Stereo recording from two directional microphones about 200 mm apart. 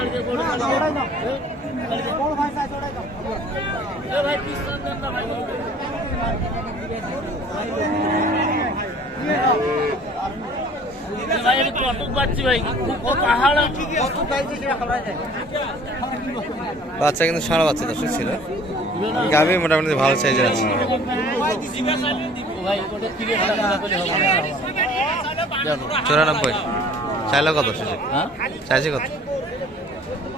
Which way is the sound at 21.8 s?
25° left (ahead or behind).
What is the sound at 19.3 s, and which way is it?
A man's voice, 10° left (ahead or behind).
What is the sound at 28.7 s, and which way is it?
A man's voice, centre (ahead or behind).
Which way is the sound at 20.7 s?
50° left (ahead or behind).